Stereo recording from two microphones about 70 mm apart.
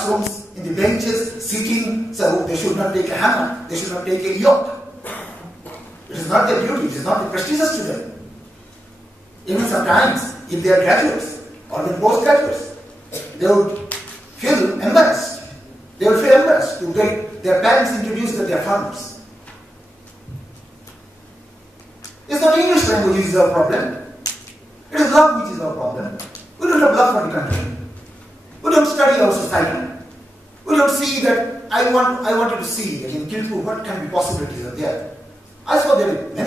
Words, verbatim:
classrooms, in the benches, sitting, so they should not take a hammer, they should not take a yoke. It is not their duty, it is not prestigious to them. Even sometimes, if they are graduates or even postgraduates, they would feel embarrassed. They would feel embarrassed to get their parents introduced that they are farmers. It's not English language which is our problem. It is love which is our problem. We don't have love for the country. We don't study our society. We don't see that. I want. I wanted to see in Kiltu what kind of possibilities are there. I saw there many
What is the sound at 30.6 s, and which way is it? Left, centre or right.
A man's voice, centre.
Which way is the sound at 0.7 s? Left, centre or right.
Centre.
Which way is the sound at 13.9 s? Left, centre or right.
Centre.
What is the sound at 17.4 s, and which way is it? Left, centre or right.
A man's voice, centre.